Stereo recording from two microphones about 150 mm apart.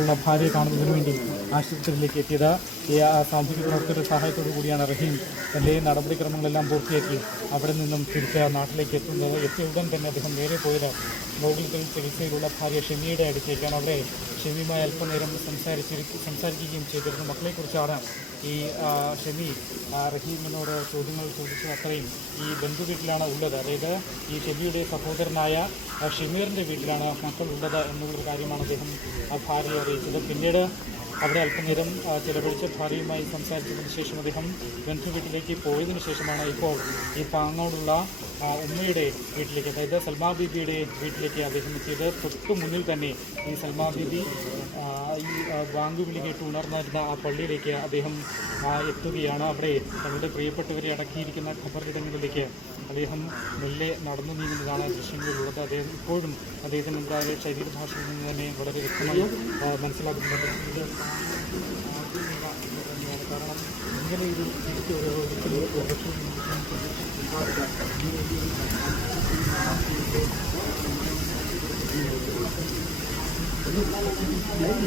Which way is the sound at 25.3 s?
50° left (ahead or behind).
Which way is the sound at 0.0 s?
40° left (ahead or behind).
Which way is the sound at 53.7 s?
50° left (ahead or behind).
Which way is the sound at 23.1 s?
50° left (ahead or behind).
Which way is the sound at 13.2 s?
55° left (ahead or behind).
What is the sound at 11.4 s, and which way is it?
Speech, 40° left (ahead or behind).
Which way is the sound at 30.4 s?
50° left (ahead or behind).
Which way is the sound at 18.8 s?
45° left (ahead or behind).